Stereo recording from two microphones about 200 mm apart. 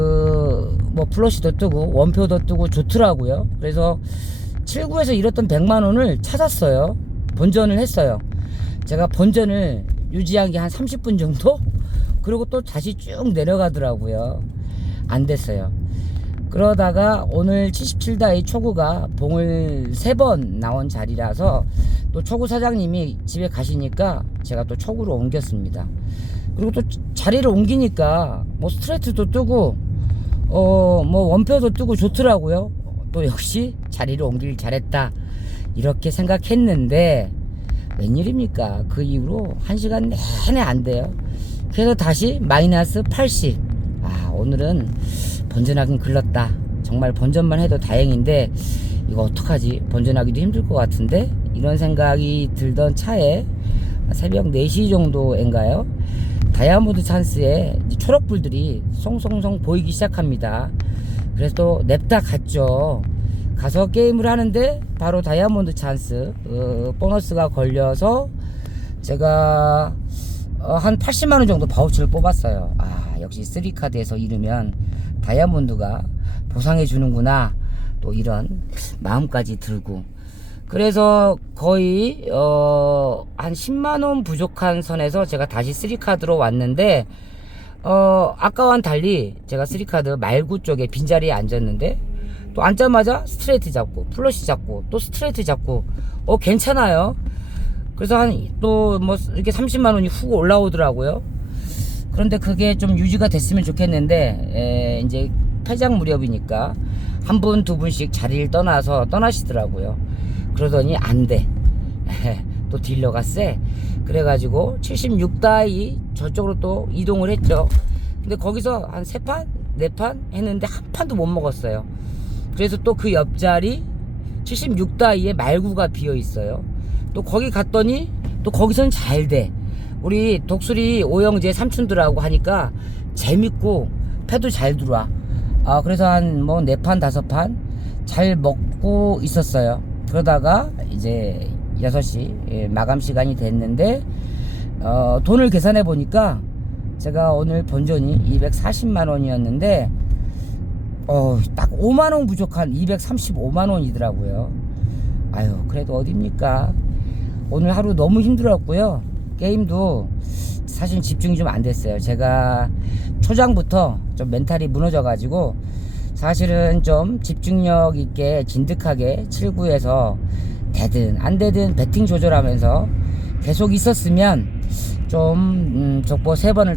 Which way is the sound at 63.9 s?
10° right (ahead or behind).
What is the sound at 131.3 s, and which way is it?
Speech, 30° right (ahead or behind).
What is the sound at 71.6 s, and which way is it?
Speech, 25° right (ahead or behind).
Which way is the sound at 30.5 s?
10° right (ahead or behind).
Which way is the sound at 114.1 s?
Centre (ahead or behind).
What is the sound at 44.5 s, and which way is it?
Speech, 5° right (ahead or behind).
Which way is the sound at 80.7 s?
Centre (ahead or behind).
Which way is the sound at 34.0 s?
10° right (ahead or behind).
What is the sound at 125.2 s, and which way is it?
Speech, centre (ahead or behind).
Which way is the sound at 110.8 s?
5° left (ahead or behind).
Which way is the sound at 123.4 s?
Centre (ahead or behind).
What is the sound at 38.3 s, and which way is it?
Speech, 5° right (ahead or behind).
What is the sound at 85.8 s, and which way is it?
Speech, 5° left (ahead or behind).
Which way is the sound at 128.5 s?
35° right (ahead or behind).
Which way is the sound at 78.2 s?
5° left (ahead or behind).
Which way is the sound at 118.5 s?
Centre (ahead or behind).